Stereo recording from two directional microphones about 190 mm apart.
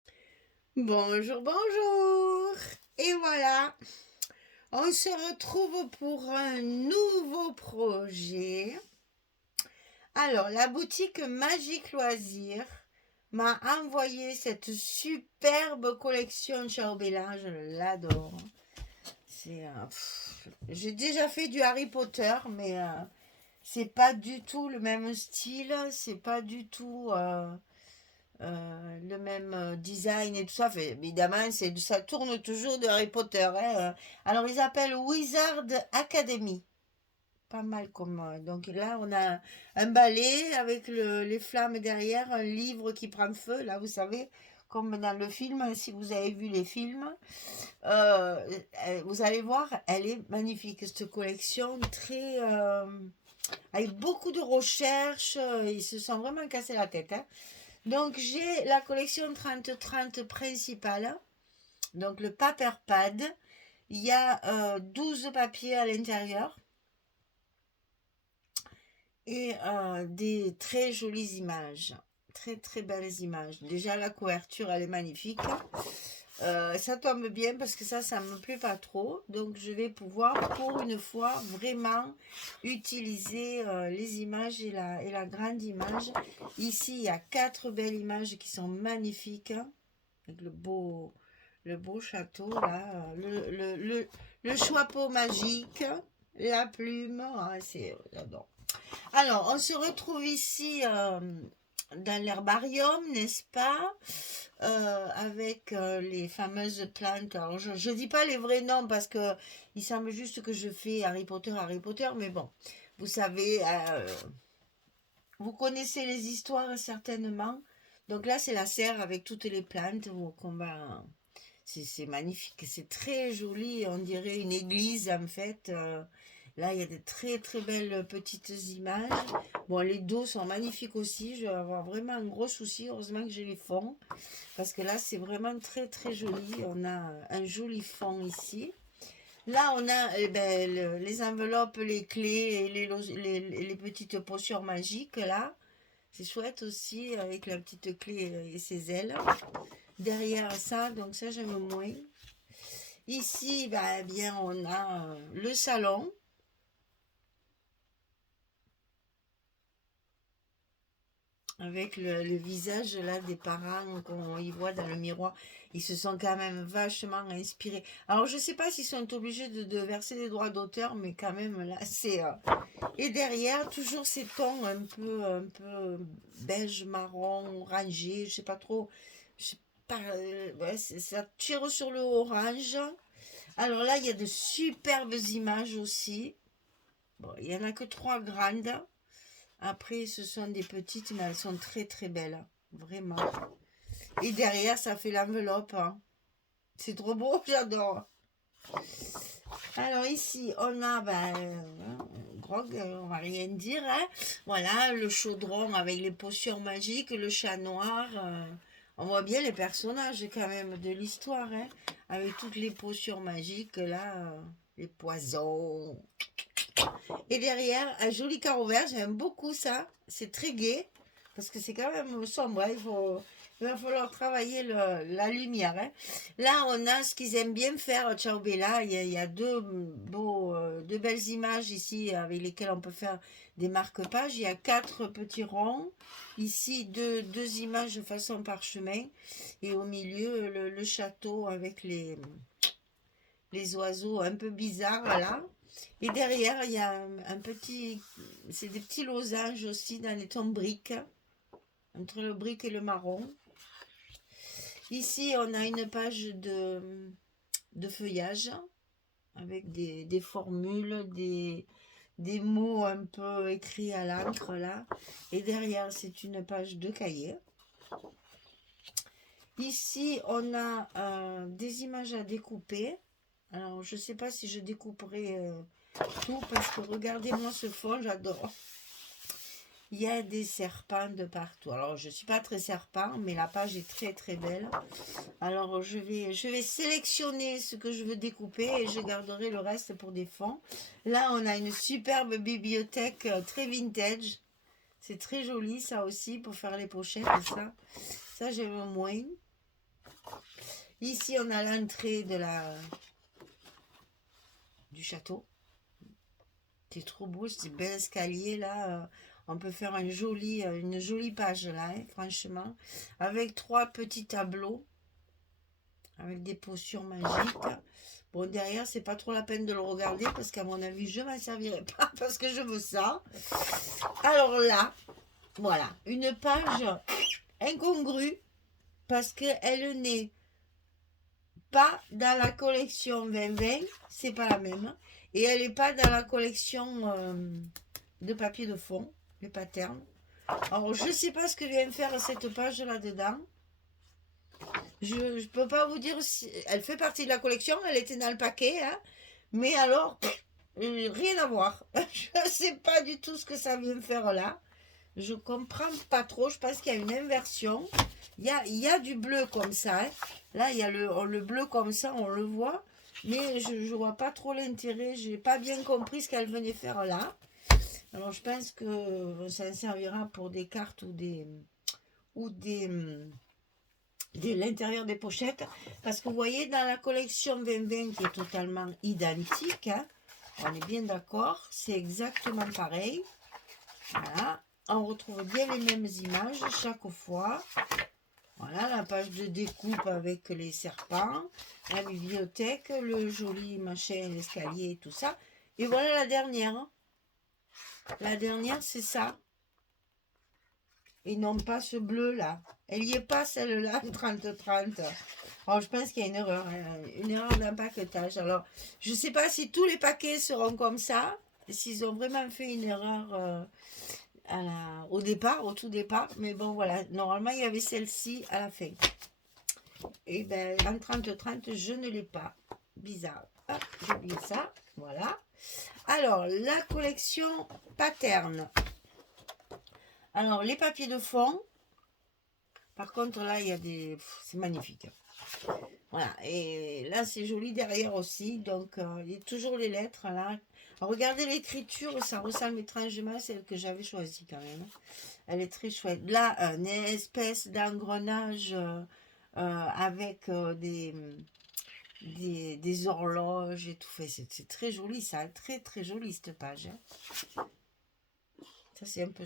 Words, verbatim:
Bonjour, bonjour! Et voilà, on se retrouve pour un nouveau projet. Alors, la boutique Magique Loisirs m'a envoyé cette superbe collection Ciao Bella, je l'adore. C'est, euh, j'ai déjà fait du Harry Potter, mais euh, c'est pas du tout le même style, c'est pas du tout... Euh, Euh, le même design et tout ça. Fait, évidemment, c'est, ça tourne toujours de Harry Potter. Hein. Alors, ils appellent Wizard Academy. Pas mal comme... Donc là, on a un balai avec le, les flammes derrière, un livre qui prend feu. Là, vous savez, comme dans le film, si vous avez vu les films, euh, vous allez voir, elle est magnifique. Cette collection très... Euh, avec beaucoup de recherches. Ils se sont vraiment cassés la tête, hein. Donc, j'ai la collection trente trente principale, donc le paper pad. Il y a euh, douze papiers à l'intérieur et euh, des très jolies images, très très belles images. Déjà, la couverture, elle est magnifique. Euh, ça tombe bien parce que ça, ça ne me plaît pas trop. Donc, je vais pouvoir, pour une fois, vraiment utiliser euh, les images et la, et la grande image. Ici, il y a quatre belles images qui sont magnifiques. Hein, avec le beau, le beau château, là. Le, le, le, le chapeau magique, la plume. Ah, c'est, j'adore. Alors, on se retrouve ici... Euh, dans l'herbarium, n'est-ce pas, euh, avec euh, les fameuses plantes. Alors, je ne dis pas les vrais noms parce que il semble juste que je fais Harry Potter, Harry Potter, mais bon, vous savez, euh, vous connaissez les histoires certainement. Donc là, c'est la serre avec toutes les plantes qu'on va... C'est magnifique, c'est très joli, on dirait une église en fait. Euh, Là, il y a de très très belles petites images. Bon, les dos sont magnifiques aussi. Je vais avoir vraiment un gros souci. Heureusement que j'ai les fonds. Parce que là, c'est vraiment très très joli. On a un joli fond ici. Là, on a eh ben, le, les enveloppes, les clés, et les, les, les petites potions magiques. Là, c'est chouette aussi avec la petite clé et ses ailes. Derrière ça, donc ça, j'aime moins. Ici, ben, eh bien, on a le salon. Avec le, le visage là des parents qu'on y voit dans le miroir. Ils se sont quand même vachement inspirés. Alors je ne sais pas s'ils sont obligés de, de verser des droits d'auteur, mais quand même là c'est... Euh... Et derrière, toujours ces tons un peu, un peu beige, marron, orangé, je ne sais pas trop. Je sais pas, euh, ouais, ça tire sur le orange. Alors là, il y a de superbes images aussi. Bon, il n'y en a que trois grandes. Après, ce sont des petites, mais elles sont très, très belles. Vraiment. Et derrière, ça fait l'enveloppe. Hein. C'est trop beau, j'adore. Alors ici, on a... Ben, grog, on va rien dire. Hein. Voilà, le chaudron avec les potions magiques, le chat noir. Euh, on voit bien les personnages quand même de l'histoire. Hein, avec toutes les potions magiques, là. Euh, les poisons... Et derrière, un joli carreau vert, j'aime beaucoup ça. C'est très gai, parce que c'est quand même sombre. Hein. Il, faut, il va falloir travailler le, la lumière. Hein. Là, on a ce qu'ils aiment bien faire, Ciao Bella. Il y a, il y a deux, beaux, deux belles images ici avec lesquelles on peut faire des marque-pages. Il y a quatre petits ronds. Ici, deux, deux images de façon parchemin. Et au milieu, le, le château avec les... les oiseaux un peu bizarres là. Et derrière, il y a un, un petit, c'est des petits losanges aussi dans les tons briques, entre le brique et le marron. Ici, on a une page de, de feuillage avec des, des formules, des, des mots un peu écrits à l'encre là. Et derrière, c'est une page de cahier. Ici, on a euh, des images à découper. Alors, je ne sais pas si je découperai euh, tout parce que regardez-moi ce fond, j'adore. Il y a des serpents de partout. Alors, je ne suis pas très serpent, mais la page est très très belle. Alors, je vais, je vais sélectionner ce que je veux découper et je garderai le reste pour des fonds. Là, on a une superbe bibliothèque très vintage. C'est très joli, ça aussi, pour faire les pochettes. Ça, ça j'aime moins. Ici, on a l'entrée de la... du château. C'est trop beau, c'est bel escalier là. On peut faire un joli, une jolie page là, hein, franchement. Avec trois petits tableaux. Avec des potions magiques. Bon, derrière, c'est pas trop la peine de le regarder parce qu'à mon avis, je m'en servirai pas parce que je veux ça. Alors là, voilà, une page incongrue parce qu'elle n'est pas dans la collection vingt vingt, c'est pas la même. Et elle n'est pas dans la collection euh, de papier de fond, les patterns. Alors, je ne sais pas ce que vient faire cette page là-dedans. Je ne peux pas vous dire si... Elle fait partie de la collection, elle était dans le paquet. Hein, mais alors, pff, rien à voir. Je ne sais pas du tout ce que ça vient faire là. Je ne comprends pas trop. Je pense qu'il y a une inversion. Il y a, il y a du bleu comme ça. Hein. Là, il y a le, le bleu comme ça, on le voit. Mais je ne vois pas trop l'intérêt. Je n'ai pas bien compris ce qu'elle venait faire là. Alors, je pense que ça servira pour des cartes ou des... ou des... de l'intérieur des pochettes. Parce que vous voyez, dans la collection vingt vingt qui est totalement identique, hein, on est bien d'accord, c'est exactement pareil. Voilà. On retrouve bien les mêmes images chaque fois. Voilà, la page de découpe avec les serpents, la bibliothèque, le joli machin, l'escalier et tout ça. Et voilà la dernière. La dernière, c'est ça. Et non pas ce bleu-là. Elle n'y est pas, celle-là, trente trente. Alors, je pense qu'il y a une erreur. Hein, une erreur d'empaquetage. Alors, je ne sais pas si tous les paquets seront comme ça. S'ils ont vraiment fait une erreur... Euh, À la, au départ, au tout départ, mais bon voilà, normalement il y avait celle-ci à la fin. Et ben en trente trente, je ne l'ai pas. Bizarre. Hop, j'ai oublié ça. Voilà. Alors, la collection pattern. Alors, les papiers de fond. Par contre, là, il y a des... C'est magnifique. Voilà. Et là, c'est joli derrière aussi. Donc, euh, il y a toujours les lettres là. Regardez l'écriture, ça ressemble étrangement à celle que j'avais choisie quand même. Elle est très chouette. Là, une espèce d'engrenage euh, euh, avec euh, des, des, des horloges et tout. C'est très joli ça, très très joli cette page. Hein. Ça c'est un peu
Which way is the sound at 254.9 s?
45° left (ahead or behind).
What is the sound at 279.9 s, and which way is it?
Speech, 45° left (ahead or behind).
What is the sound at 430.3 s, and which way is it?
Speech, 40° left (ahead or behind).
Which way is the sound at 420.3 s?
45° left (ahead or behind).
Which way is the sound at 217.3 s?
45° left (ahead or behind).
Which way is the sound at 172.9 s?
45° left (ahead or behind).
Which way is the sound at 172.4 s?
5° left (ahead or behind).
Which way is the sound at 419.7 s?
45° left (ahead or behind).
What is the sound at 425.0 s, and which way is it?
Speech, 40° left (ahead or behind).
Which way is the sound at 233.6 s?
45° left (ahead or behind).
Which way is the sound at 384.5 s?
40° left (ahead or behind).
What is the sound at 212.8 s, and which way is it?
Speech, 45° left (ahead or behind).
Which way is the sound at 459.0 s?
45° left (ahead or behind).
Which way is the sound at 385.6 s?
40° left (ahead or behind).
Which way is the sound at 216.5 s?
45° left (ahead or behind).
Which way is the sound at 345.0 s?
45° left (ahead or behind).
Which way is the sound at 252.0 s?
45° left (ahead or behind).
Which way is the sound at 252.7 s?
45° left (ahead or behind).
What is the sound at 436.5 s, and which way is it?
Speech, 45° left (ahead or behind).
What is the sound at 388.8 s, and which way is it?
Speech, 40° left (ahead or behind).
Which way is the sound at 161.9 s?
45° left (ahead or behind).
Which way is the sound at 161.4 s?
45° left (ahead or behind).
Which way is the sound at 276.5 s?
10° left (ahead or behind).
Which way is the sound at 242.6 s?
45° left (ahead or behind).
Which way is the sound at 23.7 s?
45° left (ahead or behind).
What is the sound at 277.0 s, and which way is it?
Speech, 45° left (ahead or behind).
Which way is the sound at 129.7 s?
45° left (ahead or behind).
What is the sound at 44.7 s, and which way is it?
Speech, 40° left (ahead or behind).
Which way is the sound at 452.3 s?
45° left (ahead or behind).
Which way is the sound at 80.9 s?
45° left (ahead or behind).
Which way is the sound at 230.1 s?
40° left (ahead or behind).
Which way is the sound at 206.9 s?
45° left (ahead or behind).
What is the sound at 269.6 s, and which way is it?
Speech, 45° left (ahead or behind).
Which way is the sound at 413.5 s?
45° left (ahead or behind).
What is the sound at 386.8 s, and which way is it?
Speech, 40° left (ahead or behind).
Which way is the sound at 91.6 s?
45° left (ahead or behind).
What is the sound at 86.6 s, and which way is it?
Speech, 45° left (ahead or behind).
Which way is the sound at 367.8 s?
45° left (ahead or behind).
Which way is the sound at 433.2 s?
45° left (ahead or behind).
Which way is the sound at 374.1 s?
40° left (ahead or behind).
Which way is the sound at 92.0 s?
45° left (ahead or behind).